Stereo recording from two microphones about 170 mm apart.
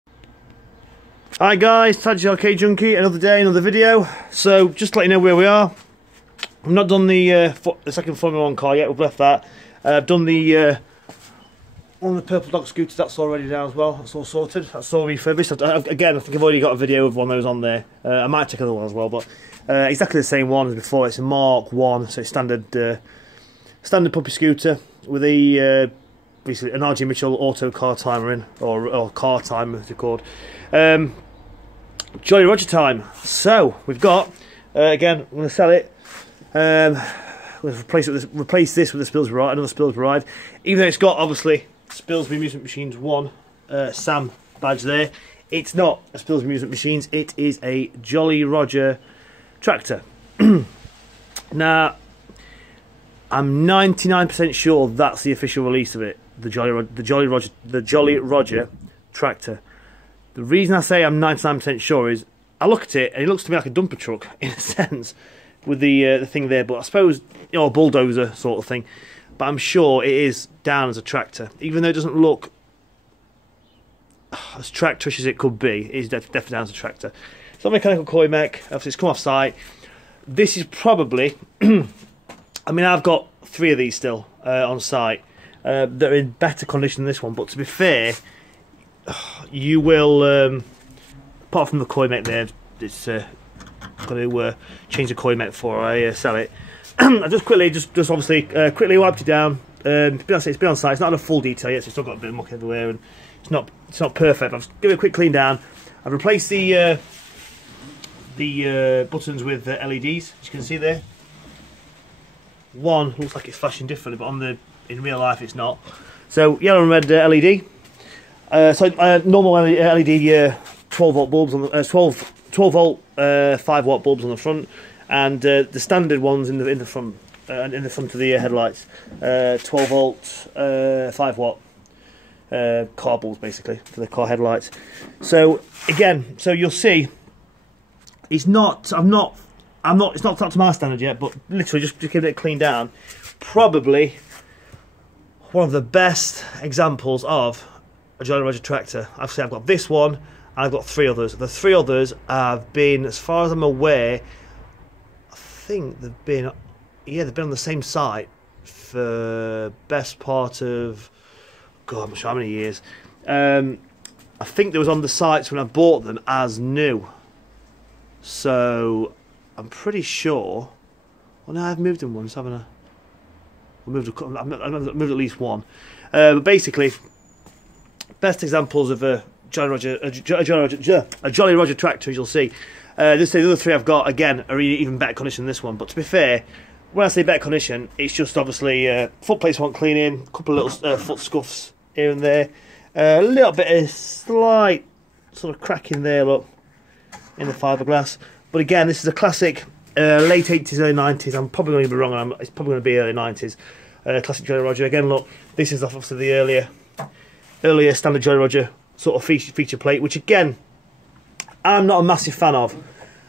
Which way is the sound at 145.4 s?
5° left (ahead or behind).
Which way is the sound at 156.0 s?
Centre (ahead or behind).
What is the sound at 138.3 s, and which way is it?
A man's voice, 20° right (ahead or behind).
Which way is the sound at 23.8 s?
25° right (ahead or behind).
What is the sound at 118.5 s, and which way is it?
A man's voice, 5° right (ahead or behind).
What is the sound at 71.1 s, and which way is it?
Speech, centre (ahead or behind).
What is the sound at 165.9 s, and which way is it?
Speech, centre (ahead or behind).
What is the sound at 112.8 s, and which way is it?
Speech, 5° right (ahead or behind).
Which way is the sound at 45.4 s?
10° right (ahead or behind).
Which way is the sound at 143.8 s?
10° right (ahead or behind).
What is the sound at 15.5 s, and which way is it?
Speech, 35° right (ahead or behind).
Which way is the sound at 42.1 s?
5° left (ahead or behind).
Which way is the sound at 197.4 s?
5° left (ahead or behind).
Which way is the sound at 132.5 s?
10° right (ahead or behind).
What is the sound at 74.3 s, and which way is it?
Speech, centre (ahead or behind).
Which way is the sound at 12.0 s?
Centre (ahead or behind).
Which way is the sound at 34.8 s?
5° left (ahead or behind).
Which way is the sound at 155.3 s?
Centre (ahead or behind).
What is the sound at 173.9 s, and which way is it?
Speech, centre (ahead or behind).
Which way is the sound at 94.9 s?
Centre (ahead or behind).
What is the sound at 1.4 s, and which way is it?
Speech, 10° right (ahead or behind).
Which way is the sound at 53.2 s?
10° right (ahead or behind).